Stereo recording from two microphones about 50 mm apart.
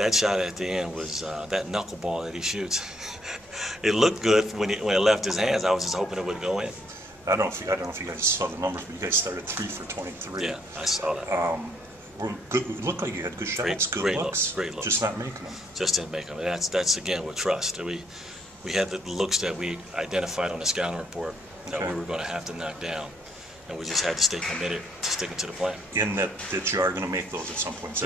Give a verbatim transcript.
That shot at the end was uh, that knuckleball that he shoots. It looked good when, he, when it left his hands. I was just hoping it would go in. I don't know if you, I don't know if you guys saw the numbers, but you guys started three for twenty-three. Yeah, I saw that. Um, were good, it looked like you had good shots, great, good great looks, looks, great looks. Just not making them. Just didn't make them, and that's that's again with trust. We we had the looks that we identified on the scouting report that okay. we were going to have to knock down, and we just had to stay committed to sticking to the plan. In that that you are going to make those at some point.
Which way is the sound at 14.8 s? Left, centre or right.
Right.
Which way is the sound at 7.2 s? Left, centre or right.
Right.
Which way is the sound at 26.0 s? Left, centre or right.
Right.